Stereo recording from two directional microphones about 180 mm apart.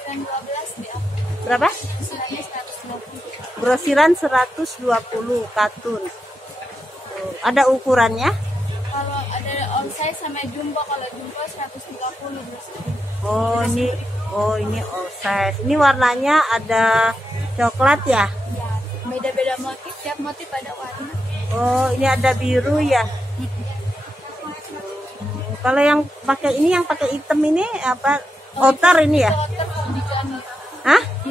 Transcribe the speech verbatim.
Berapa? Grosiran seratus dua puluh katun. Ada ukurannya? Kalau ada all size sama jumbo, kalau jumbo seratus tiga puluh. Oh, ini oh ini all size. Ini warnanya ada coklat ya? Ya, beda-beda motif, tiap motif ada warna. Oh, ini ada biru ya. Kalau yang pakai ini, yang pakai hitam ini apa? Outer ini ya? Hah?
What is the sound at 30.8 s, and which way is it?
A woman's voice, centre (ahead or behind).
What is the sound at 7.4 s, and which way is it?
Speech, centre (ahead or behind).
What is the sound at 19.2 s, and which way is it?
Music, 5° left (ahead or behind).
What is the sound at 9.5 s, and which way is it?
Music, 40° left (ahead or behind).